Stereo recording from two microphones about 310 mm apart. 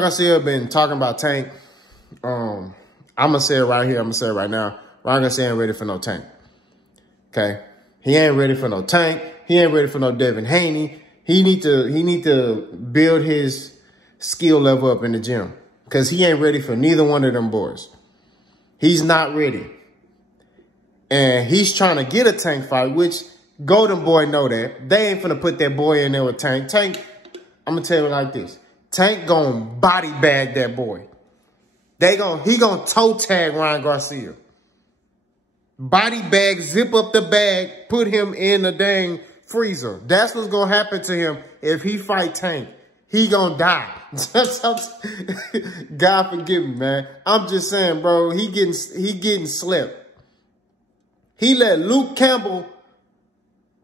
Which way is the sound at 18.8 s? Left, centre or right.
Centre.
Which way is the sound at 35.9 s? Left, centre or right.
Centre.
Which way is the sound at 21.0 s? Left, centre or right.
Centre.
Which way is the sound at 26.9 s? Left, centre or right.
Centre.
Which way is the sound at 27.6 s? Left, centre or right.
Centre.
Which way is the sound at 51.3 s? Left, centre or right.
Centre.